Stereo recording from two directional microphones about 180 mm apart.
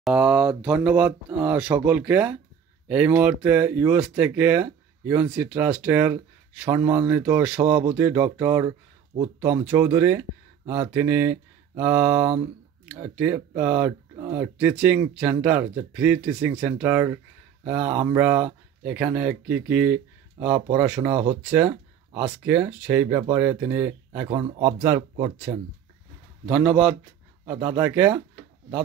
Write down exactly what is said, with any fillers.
ধন্যবাদ সকলকে। এই মুহূর্তে ইউএস থেকে ইউএনসি ট্রাস্টের সম্মানিত সভাপতি ডক্টর উত্তম চৌধুরী, তিনি টিচিং সেন্টার, যে ফ্রি টিচিং সেন্টার, আমরা এখানে কি কি পড়াশোনা হচ্ছে আজকে সেই ব্যাপারে তিনি এখন অবজার্ভ করছেন। ধন্যবাদ দাদাকে।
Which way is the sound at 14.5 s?
5° right (ahead or behind).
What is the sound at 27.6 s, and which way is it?
Speech, 10° right (ahead or behind).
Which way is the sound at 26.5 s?
Centre (ahead or behind).